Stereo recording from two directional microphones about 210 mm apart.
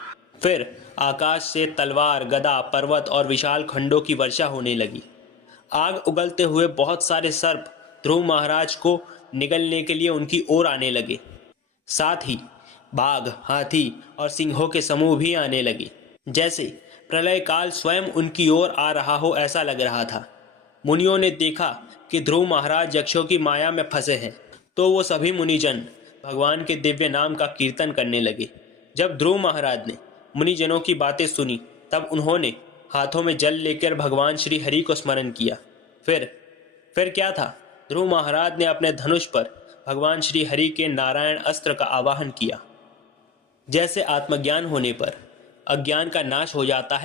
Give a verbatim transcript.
फिर आकाश से तलवार, गदा, पर्वत और विशाल खंडों की वर्षा होने लगी। आग उगलते हुए बहुत सारे सर्प ध्रुव महाराज को निगलने के लिए उनकी ओर आने लगे। साथ ही बाघ, हाथी और सिंहों के समूह भी आने लगे। जैसे प्रलय काल स्वयं उनकी ओर आ रहा हो ऐसा लग रहा था। मुनियों ने देखा कि ध्रुव महाराज यक्षों की माया में फंसे हैं, तो वो सभी मुनिजन भगवान के दिव्य नाम का कीर्तन करने लगे। जब ध्रुव महाराज ने मुनिजनों की बातें सुनी, तब उन्होंने हाथों में जल लेकर भगवान श्री हरि को स्मरण किया। फिर फिर क्या था, ध्रुव महाराज ने अपने धनुष पर भगवान श्री हरि के नारायण अस्त्र का आवाहन किया। जैसे आत्मज्ञान होने पर अज्ञान का नाश हो जाता है,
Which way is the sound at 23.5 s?
30° left (ahead or behind).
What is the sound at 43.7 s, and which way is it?
A man's voice, 30° left (ahead or behind).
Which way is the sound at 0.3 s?
30° left (ahead or behind).